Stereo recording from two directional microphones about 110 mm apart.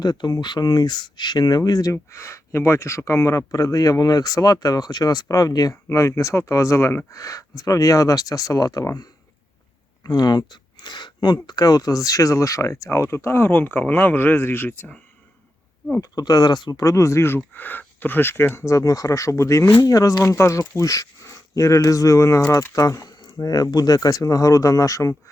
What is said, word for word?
тому що низ ще не визрів. Я бачу, що камера передає воно як салатове, хоча насправді, навіть не салатове, а зелене. Насправді ягода ж ця салатова. От. Ну, таке от ще залишається. А от та гронка, вона вже зріжеться. Ну, тобто я зараз тут пройду, зріжу. Трошечки заодно хорошо буде і мені, я розвантажу кущ і реалізую виноград. Та буде якась винагорода нашим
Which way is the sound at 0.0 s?
35° left (ahead or behind).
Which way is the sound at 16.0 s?
35° left (ahead or behind).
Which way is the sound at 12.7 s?
25° left (ahead or behind).